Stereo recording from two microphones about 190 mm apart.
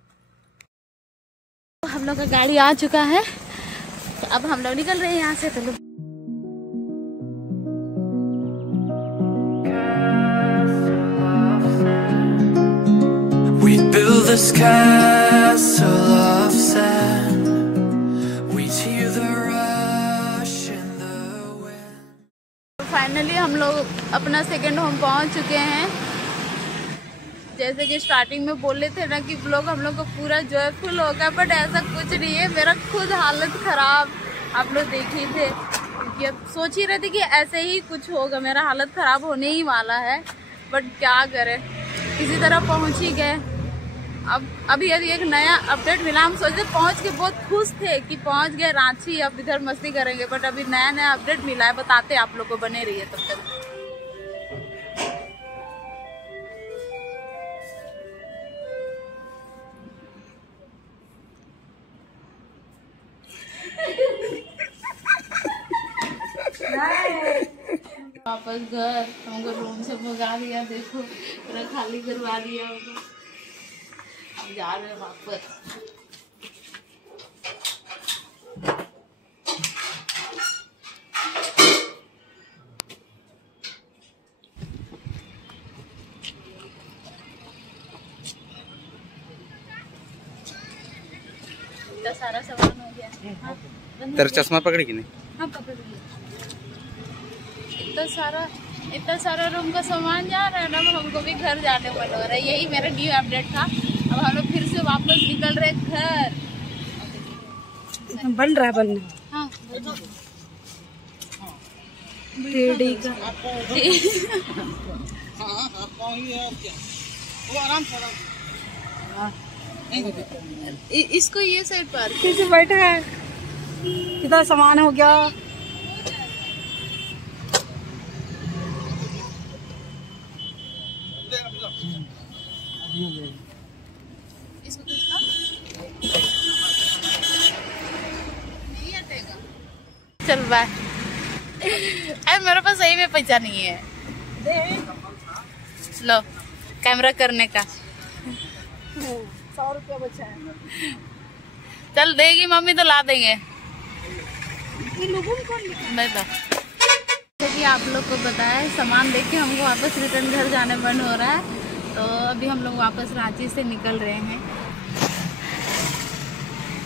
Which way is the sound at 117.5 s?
40° right (ahead or behind).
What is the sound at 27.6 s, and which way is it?
A woman's voice, 5° right (ahead or behind).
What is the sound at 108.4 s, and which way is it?
A woman's voice, centre (ahead or behind).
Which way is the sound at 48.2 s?
5° right (ahead or behind).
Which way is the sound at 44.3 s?
5° right (ahead or behind).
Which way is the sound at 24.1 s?
Centre (ahead or behind).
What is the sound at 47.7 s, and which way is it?
Vehicle, 10° right (ahead or behind).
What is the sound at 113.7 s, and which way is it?
Speech, 25° right (ahead or behind).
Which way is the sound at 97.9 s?
20° left (ahead or behind).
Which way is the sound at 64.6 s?
20° left (ahead or behind).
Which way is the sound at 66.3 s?
15° left (ahead or behind).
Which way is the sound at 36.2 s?
Centre (ahead or behind).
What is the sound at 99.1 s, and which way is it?
A woman's voice, 5° left (ahead or behind).